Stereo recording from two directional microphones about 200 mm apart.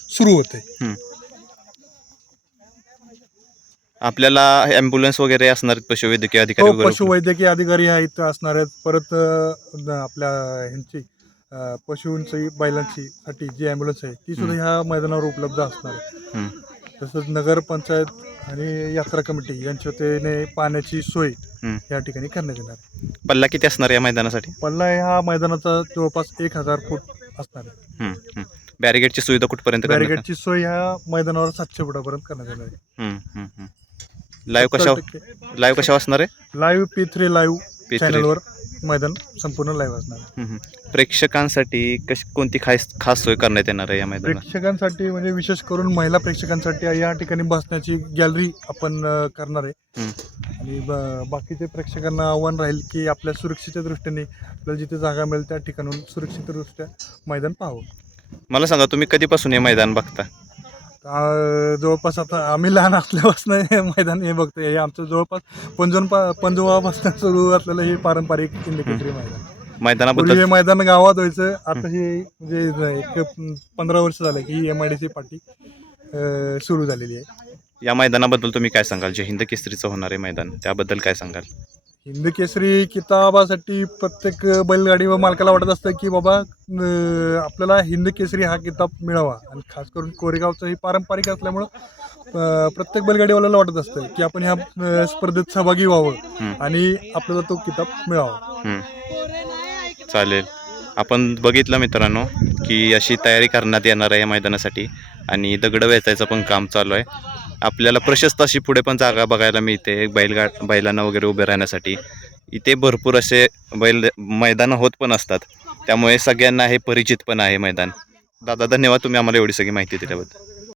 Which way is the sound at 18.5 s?
20° left (ahead or behind).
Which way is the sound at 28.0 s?
Centre (ahead or behind).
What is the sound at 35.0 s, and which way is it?
Speech, 20° left (ahead or behind).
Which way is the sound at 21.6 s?
Centre (ahead or behind).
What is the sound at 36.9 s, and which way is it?
Speech, 25° left (ahead or behind).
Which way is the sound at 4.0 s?
Centre (ahead or behind).